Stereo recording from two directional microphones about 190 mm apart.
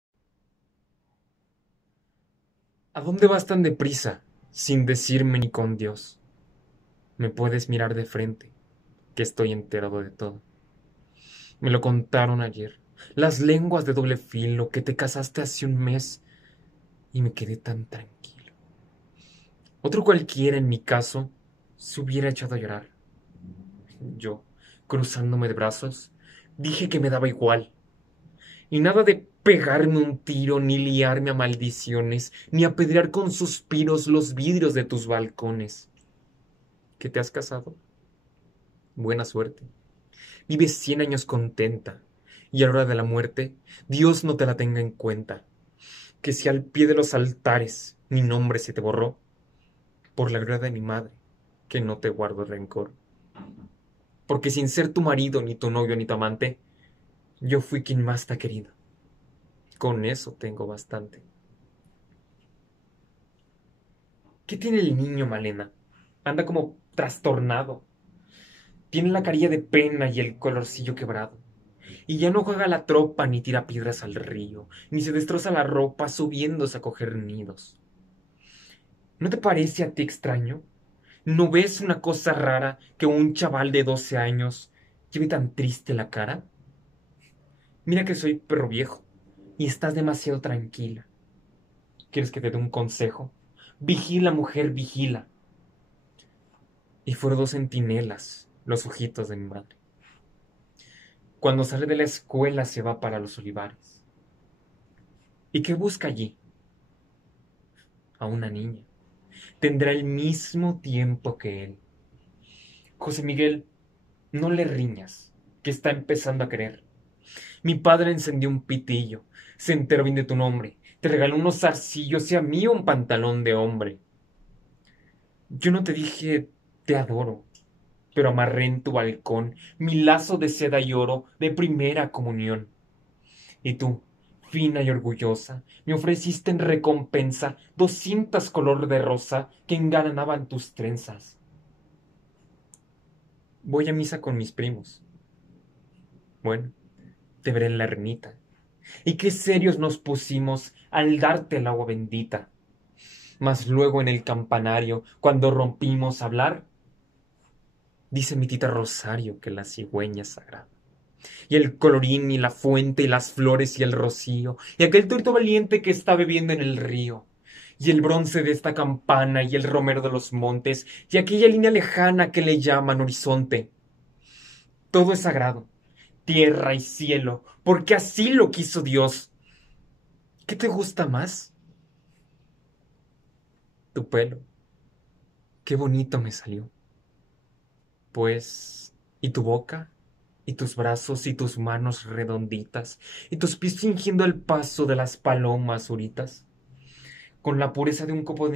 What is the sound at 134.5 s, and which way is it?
Speech, 10° right (ahead or behind).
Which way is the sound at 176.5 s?
10° right (ahead or behind).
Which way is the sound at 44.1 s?
15° right (ahead or behind).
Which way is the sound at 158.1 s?
15° right (ahead or behind).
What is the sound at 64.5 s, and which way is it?
Speech, 10° right (ahead or behind).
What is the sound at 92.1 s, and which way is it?
Speech, 10° right (ahead or behind).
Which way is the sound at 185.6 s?
20° right (ahead or behind).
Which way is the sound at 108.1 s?
15° right (ahead or behind).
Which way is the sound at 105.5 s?
10° right (ahead or behind).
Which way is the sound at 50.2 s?
15° right (ahead or behind).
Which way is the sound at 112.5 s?
10° right (ahead or behind).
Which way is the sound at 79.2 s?
10° right (ahead or behind).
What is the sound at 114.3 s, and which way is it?
Speech, 10° right (ahead or behind).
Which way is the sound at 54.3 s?
15° right (ahead or behind).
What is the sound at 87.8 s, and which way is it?
Speech, 10° right (ahead or behind).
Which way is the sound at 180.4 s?
15° right (ahead or behind).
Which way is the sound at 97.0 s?
15° right (ahead or behind).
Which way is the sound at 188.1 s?
15° right (ahead or behind).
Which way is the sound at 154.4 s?
15° right (ahead or behind).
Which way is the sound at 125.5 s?
10° right (ahead or behind).